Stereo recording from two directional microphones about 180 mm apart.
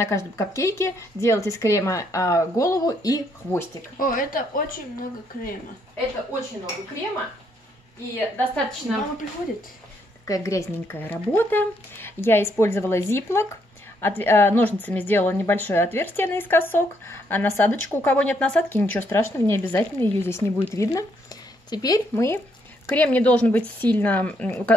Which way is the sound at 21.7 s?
20° left (ahead or behind).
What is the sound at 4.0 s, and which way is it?
Speech, 50° left (ahead or behind).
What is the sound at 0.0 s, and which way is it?
Speech, 15° left (ahead or behind).